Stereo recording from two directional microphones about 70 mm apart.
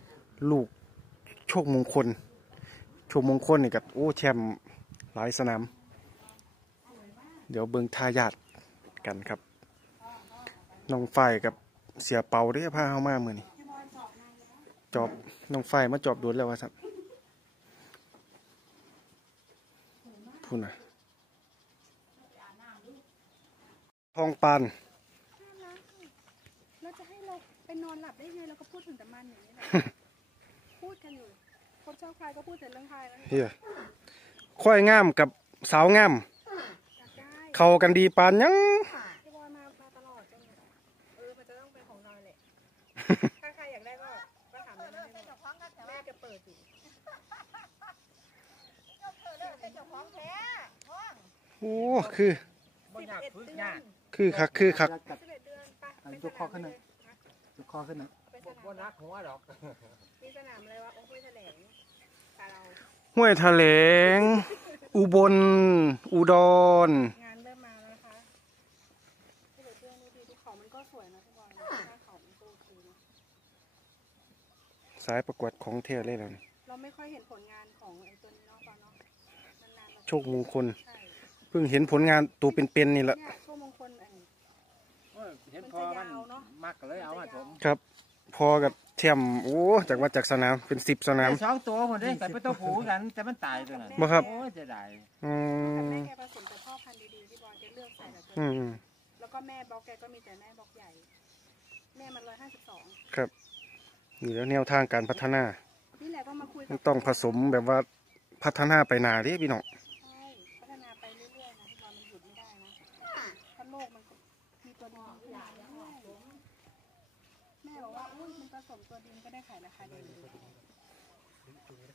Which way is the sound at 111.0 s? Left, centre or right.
Left.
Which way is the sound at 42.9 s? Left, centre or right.
Left.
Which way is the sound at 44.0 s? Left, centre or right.
Left.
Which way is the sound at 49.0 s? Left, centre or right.
Left.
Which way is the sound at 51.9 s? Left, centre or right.
Centre.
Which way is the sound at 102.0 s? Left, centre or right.
Left.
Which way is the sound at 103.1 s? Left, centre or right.
Left.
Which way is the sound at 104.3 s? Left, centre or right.
Left.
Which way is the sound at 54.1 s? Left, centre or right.
Centre.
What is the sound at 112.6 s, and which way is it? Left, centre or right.
Wild animals, left.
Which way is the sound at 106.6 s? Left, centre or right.
Left.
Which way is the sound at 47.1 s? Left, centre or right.
Left.